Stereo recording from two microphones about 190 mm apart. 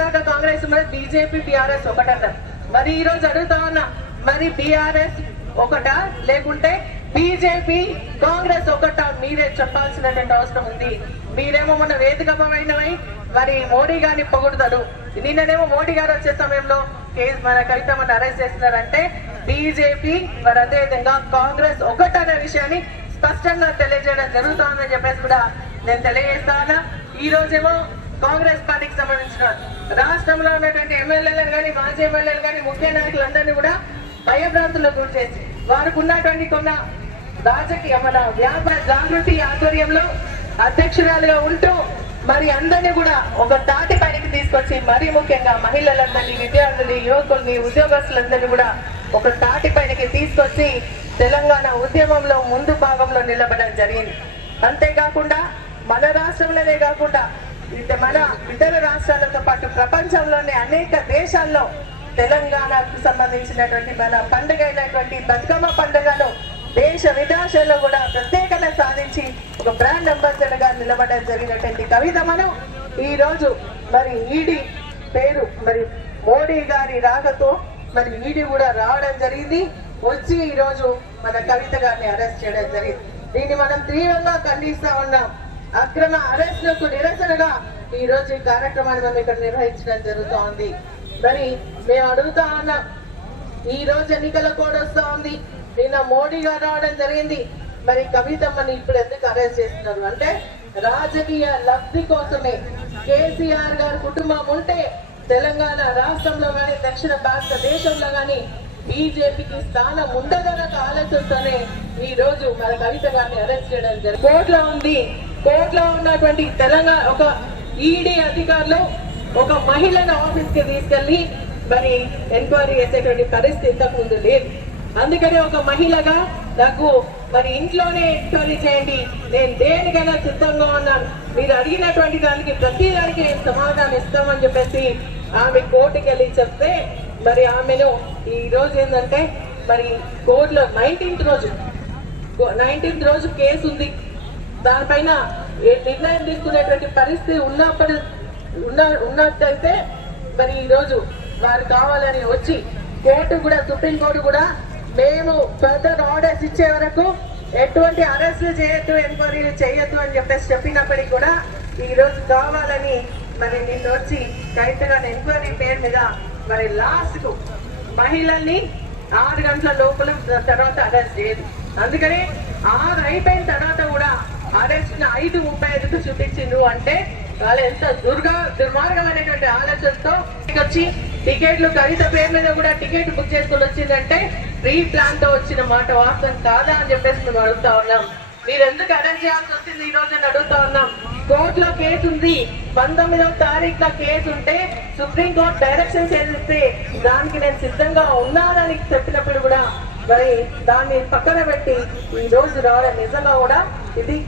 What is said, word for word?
కాంగ్రెస్ మరి BJP TRS ఒకటన్నారు. మరి ఈ రోజు అడుగుతా ఉన్నా, మరి బీఆర్ఎస్ ఒకటా లేకుంటే బీజేపీ కాంగ్రెస్ ఒకటా? మీరే చెప్పాల్సినటువంటి అవసరం ఉంది. మీరేమో మొన్న వేదికమైనవై మరి మోడీ గారిని పొగుడుతారు. నిన్ననేమో మోడీ గారు వచ్చే సమయంలో కేసు మన కవితమ్మని అరెస్ట్ చేస్తున్నారంటే బీజేపీ మరి అదేవిధంగా కాంగ్రెస్ ఒకటనే విషయాన్ని స్పష్టంగా తెలియజేయడం జరుగుతుందని చెప్పేసి కూడా నేను తెలియజేస్తా ఉన్నా. ఈ రోజేమో కాంగ్రెస్ పార్టీకి సంబంధించిన రాష్ట్రంలో ఉన్నటువంటి ఎమ్మెల్యేలను కానీ మాజీ ఎమ్మెల్యేలు కానీ ముఖ్య నాయకులందరినీ కూడా భయభ్రాంతులకు గురి చేసి వారికి ఉన్నటువంటి కొన్న రాజకీయ మన వ్యాపార జాగృతి ఆధ్వర్యంలో అధ్యక్షురాలుగా ఉంటూ మరి అందరినీ కూడా ఒక తాటి పైకి తీసుకొచ్చి మరీ ముఖ్యంగా మహిళలందరినీ, విద్యార్థులు, యువకుల్ని, ఉద్యోగస్తులందరినీ కూడా ఒక తాటి పైకి తీసుకొచ్చి తెలంగాణ ఉద్యమంలో ముందు భాగంలో నిలబడడం జరిగింది. అంతేకాకుండా మన రాష్ట్రంలోనే కాకుండా మన ఇతర రాష్ట్రాలతో పాటు ప్రపంచంలోనే అనేక దేశాల్లో తెలంగాణకు సంబంధించినటువంటి మన పండుగ అయినటువంటి బతుకమ్మ పండుగను దేశ విదేశాల్లో కూడా ప్రత్యేకత సాధించి ఒక బ్రాండ్ అంబాసిడర్ గా నిలబడడం జరిగినటువంటి కవితమ్మను ఈ రోజు మరి ఈడీ పేరు మరి మోడీ గారి రాకతో మరి ఈడీ కూడా రావడం జరిగింది. వచ్చి ఈ రోజు మన కవిత గారిని అరెస్ట్ చేయడం జరిగింది. దీన్ని మనం తీవ్రంగా ఖండిస్తా ఉన్నాం. అక్రమ అరెస్టులకు నిరసనగా ఈ రోజు ఈ కార్యక్రమాన్ని మనం ఇక్కడ నిర్వహించడం జరుగుతూ ఉంది. మరి మేము అడుగుతా ఉన్నాం, ఈ రోజు ఎన్నికల కోడ్ వస్తా ఉంది. నిన్న మోడీ గారు రావడం జరిగింది. మరి కవితమ్మని ఇప్పుడు ఎందుకు అరెస్ట్ చేస్తున్నారు అంటే రాజకీయ లబ్ధి కోసమే. కేసీఆర్ గారి కుటుంబం ఉంటే తెలంగాణ రాష్ట్రంలో కానీ దక్షిణ భారతదేశంలో కానీ బీజేపీకి స్థానం ఉండదన్న ఆలోచనతోనే ఈ రోజు మన కవిత గారిని అరెస్ట్ చేయడం జరిగింది. కోర్టులో ఉంది. కోర్టులో ఉన్నటువంటి తెలంగాణ ఒక ఈడీ అధికారులు ఒక మహిళను ఆఫీస్ కి తీసుకెళ్లి మరి ఎంక్వైరీ చేసేటువంటి పరిస్థితి ఇంతకు ముందు లేదు. అందుకని ఒక మహిళగా నాకు మరి ఇంట్లోనే ఎంక్వైరీ చేయండి, నేను దేనికైనా సిద్ధంగా ఉన్నాను, మీరు అడిగినటువంటి దానికి ప్రతి దానికి సమాధానం ఇస్తామని చెప్పేసి ఆమె కోర్టుకి వెళ్ళి చెప్తే మరి ఆమెను ఈ రోజు ఏంటంటే మరి కోర్టులో నైన్టీన్త్ రోజు నైన్టీన్త్ రోజు కేసు ఉంది. దానిపైన నిర్ణయం తీసుకునేటువంటి పరిస్థితి ఉన్నప్పుడు ఉన్న ఉన్నట్టయితే మరి ఈ రోజు వారు కావాలని వచ్చి కోర్టు కూడా సుప్రీంకోర్టు కూడా మేము ఫర్దర్ ఆర్డర్స్ ఇచ్చే వరకు ఎటువంటి అరెస్టులు చేయొద్దు, ఎంక్వైరీలు చేయొద్దు అని చెప్పేసి చెప్పినప్పటికీ కూడా ఈ రోజు కావాలని మరి నిన్న వచ్చి కరెక్ట్ గా ఎంక్వైరీ పేరు మీద మరి లాస్ట్ కు మహిళల్ని ఆరు గంటల లోపల తర్వాత అరెస్ట్ చేయదు. అందుకని ఆరు అయిపోయిన తర్వాత కూడా అరెస్ట్ ఐదు ముప్పై ఐదుకు చూపించిండు అంటే వాళ్ళు ఎంత దుర్గా దుర్మార్గమైనటువంటి ఆలోచనతో వచ్చి టికెట్లు కవిత పేరు మీద కూడా టికెట్ బుక్ చేసుకుని వచ్చిందంటే ప్రీ ప్లాన్ తో వచ్చిన మాట వాస్తవం కాదా అని చెప్పేసి మేము అడుగుతా ఉన్నాం. మీరు ఎందుకు అరెస్ట్ చేయాల్సి వచ్చింది ఈ రోజు అని అడుగుతా ఉన్నాం. కోర్టులో కేసు ఉంది. పంతొమ్మిదవ తారీఖున కేసు ఉంటే సుప్రీంకోర్టు డైరెక్షన్ చేస్తే దానికి నేను సిద్ధంగా ఉన్నానని చెప్పినప్పుడు కూడా మరి దాన్ని పక్కన పెట్టి ఈ రోజు రావడం నిజంగా కూడా ఇది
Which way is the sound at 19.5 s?
65° left (ahead or behind).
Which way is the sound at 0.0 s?
65° left (ahead or behind).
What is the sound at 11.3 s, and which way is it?
A woman's voice, 65° left (ahead or behind).